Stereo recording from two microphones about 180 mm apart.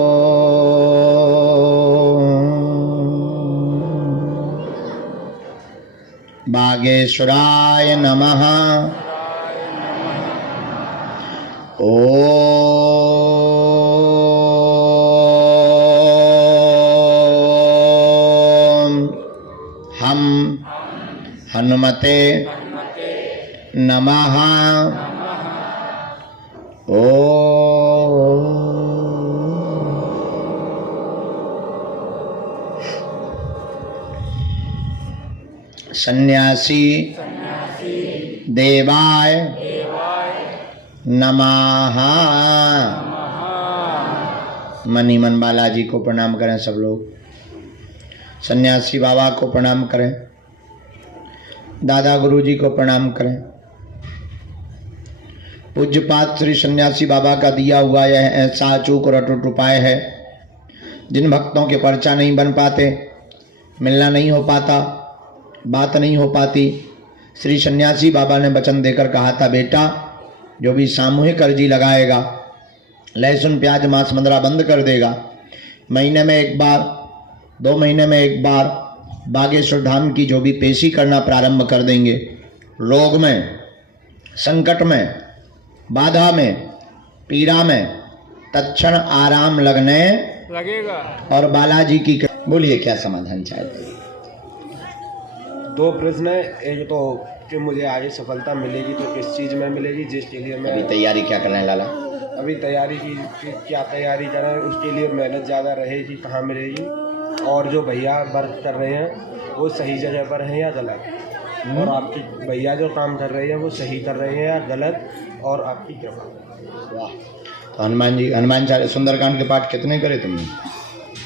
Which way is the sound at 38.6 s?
55° right (ahead or behind).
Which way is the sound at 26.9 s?
50° right (ahead or behind).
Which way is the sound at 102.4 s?
45° right (ahead or behind).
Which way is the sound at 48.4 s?
50° right (ahead or behind).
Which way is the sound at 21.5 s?
50° right (ahead or behind).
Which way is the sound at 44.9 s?
55° right (ahead or behind).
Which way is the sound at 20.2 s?
50° right (ahead or behind).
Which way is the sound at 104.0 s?
50° right (ahead or behind).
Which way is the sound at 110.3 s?
40° right (ahead or behind).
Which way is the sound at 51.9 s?
50° right (ahead or behind).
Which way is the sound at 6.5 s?
55° right (ahead or behind).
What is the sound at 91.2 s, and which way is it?
A man's voice, 55° right (ahead or behind).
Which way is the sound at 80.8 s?
55° right (ahead or behind).